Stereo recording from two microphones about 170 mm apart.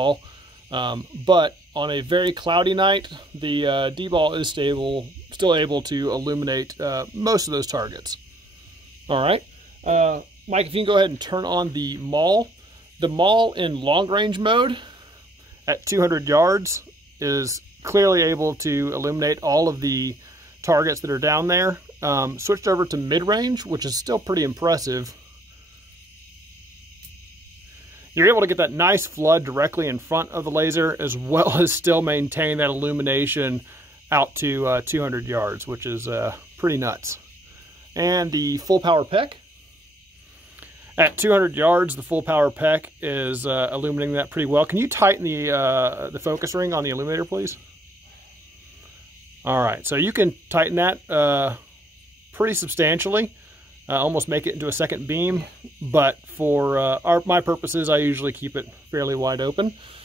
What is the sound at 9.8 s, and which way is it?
Speech, 40° right (ahead or behind).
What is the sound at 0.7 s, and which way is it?
Speech, 25° right (ahead or behind).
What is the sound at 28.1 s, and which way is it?
Speech, 15° right (ahead or behind).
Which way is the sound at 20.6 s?
20° right (ahead or behind).